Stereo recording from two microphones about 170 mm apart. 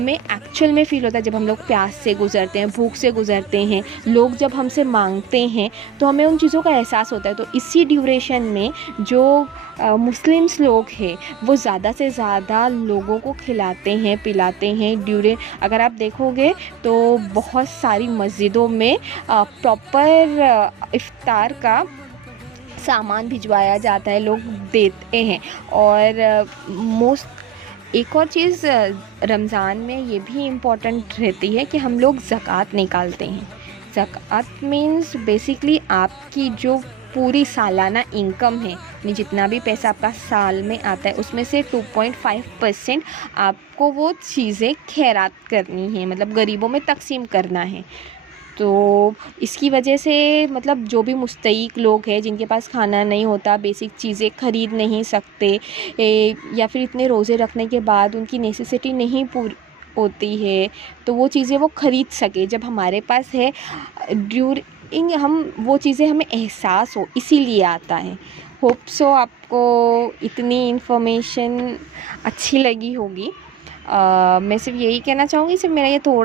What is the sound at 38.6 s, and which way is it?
A woman's voice, 55° right (ahead or behind).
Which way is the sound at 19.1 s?
40° right (ahead or behind).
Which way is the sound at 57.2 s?
35° right (ahead or behind).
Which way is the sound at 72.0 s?
50° right (ahead or behind).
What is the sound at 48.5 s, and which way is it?
Speech, 30° right (ahead or behind).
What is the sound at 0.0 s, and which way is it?
A woman's voice, 45° right (ahead or behind).